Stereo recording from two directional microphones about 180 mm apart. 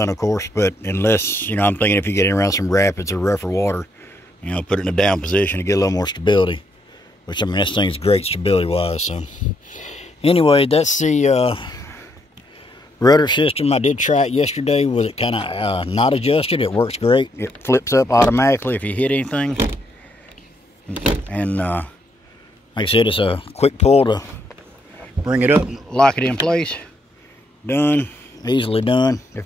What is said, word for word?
of course, but unless, you know, I'm thinking if you get in around some rapids or rougher water, you know, put it in a down position to get a little more stability. Which, I mean, this thing's great stability-wise, so. Anyway, that's the uh, rudder system. I did try it yesterday with it kind of uh, not adjusted. It works great. It flips up automatically if you hit anything. And, uh, like I said, it's a quick pull to bring it up and lock it in place. Done. Easily done. If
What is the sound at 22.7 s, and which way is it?
Speech, 30° left (ahead or behind).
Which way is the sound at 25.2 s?
10° right (ahead or behind).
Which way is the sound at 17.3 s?
15° left (ahead or behind).